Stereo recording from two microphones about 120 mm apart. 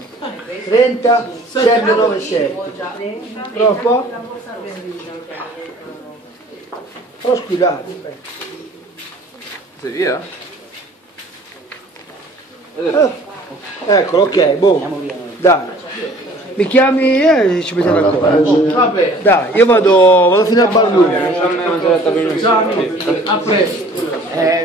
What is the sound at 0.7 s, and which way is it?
A man's voice, 30° left (ahead or behind).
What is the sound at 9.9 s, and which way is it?
Speech, 25° left (ahead or behind).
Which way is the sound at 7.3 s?
30° left (ahead or behind).